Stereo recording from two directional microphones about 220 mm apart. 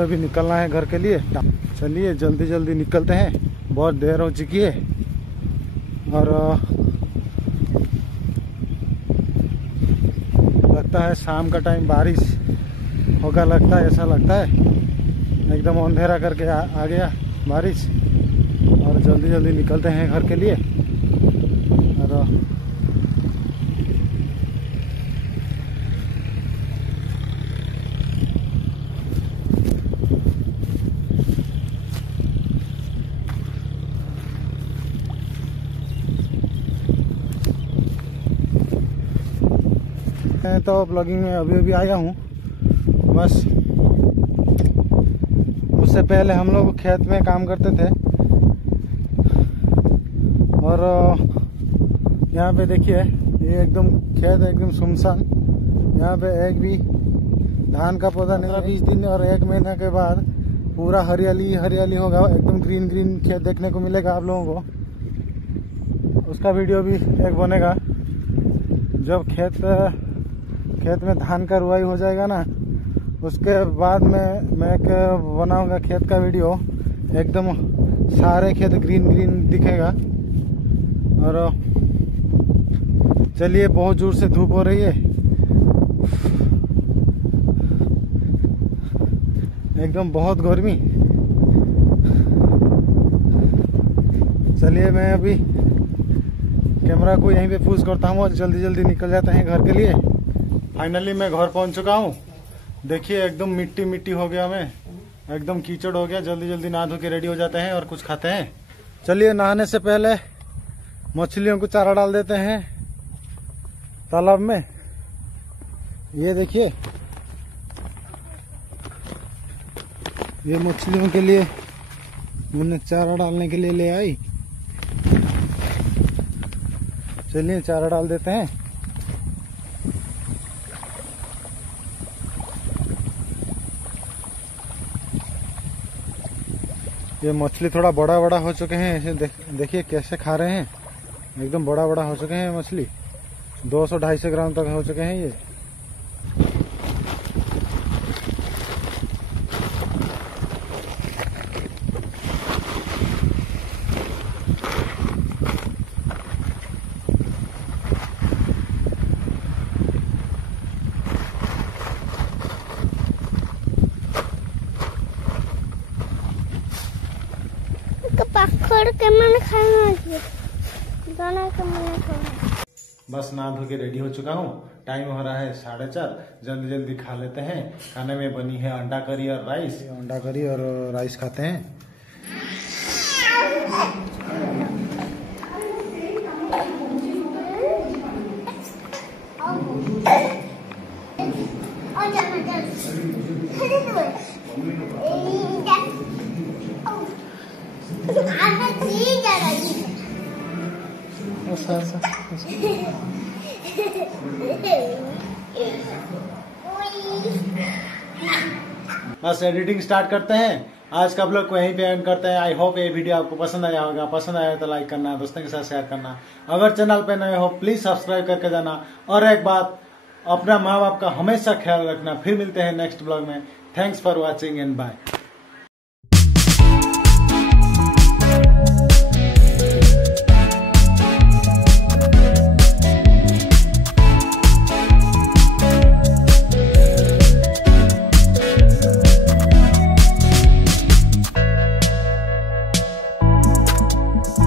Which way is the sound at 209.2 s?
Centre (ahead or behind).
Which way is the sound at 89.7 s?
5° right (ahead or behind).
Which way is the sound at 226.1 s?
Centre (ahead or behind).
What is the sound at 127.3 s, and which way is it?
Speech, centre (ahead or behind).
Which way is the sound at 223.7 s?
5° left (ahead or behind).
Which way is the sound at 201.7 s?
Centre (ahead or behind).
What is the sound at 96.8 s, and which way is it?
Speech, centre (ahead or behind).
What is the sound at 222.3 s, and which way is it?
Speech, 5° left (ahead or behind).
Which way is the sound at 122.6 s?
45° right (ahead or behind).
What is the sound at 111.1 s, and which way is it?
Speech, centre (ahead or behind).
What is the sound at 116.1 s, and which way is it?
Speech, 20° right (ahead or behind).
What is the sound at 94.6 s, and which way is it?
Speech, centre (ahead or behind).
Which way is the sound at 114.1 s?
10° right (ahead or behind).